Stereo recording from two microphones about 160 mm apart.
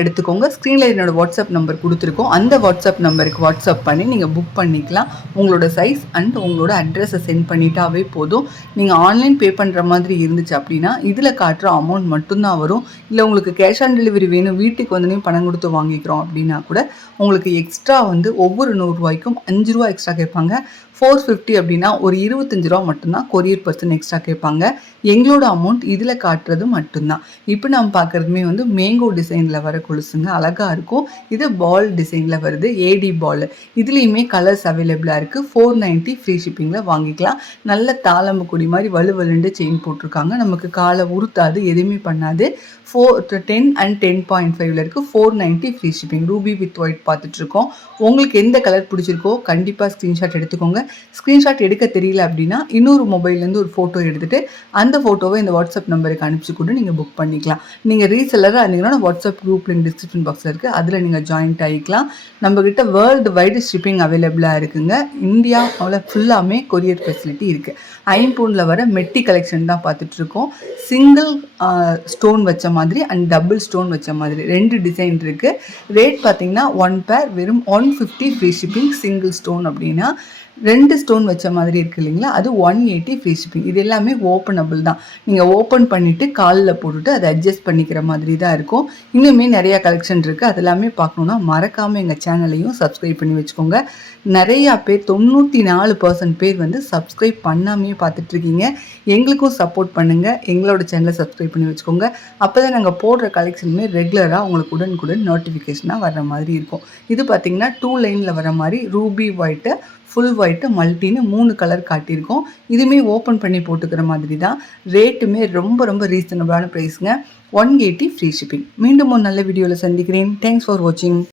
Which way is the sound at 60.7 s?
25° left (ahead or behind).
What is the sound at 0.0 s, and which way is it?
Speech, 20° left (ahead or behind).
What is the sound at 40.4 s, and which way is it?
Speech, 25° left (ahead or behind).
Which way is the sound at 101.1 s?
25° left (ahead or behind).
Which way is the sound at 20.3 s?
20° left (ahead or behind).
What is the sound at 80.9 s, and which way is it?
A woman's voice, 25° left (ahead or behind).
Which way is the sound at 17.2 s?
15° left (ahead or behind).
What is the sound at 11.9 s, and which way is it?
Speech, 15° left (ahead or behind).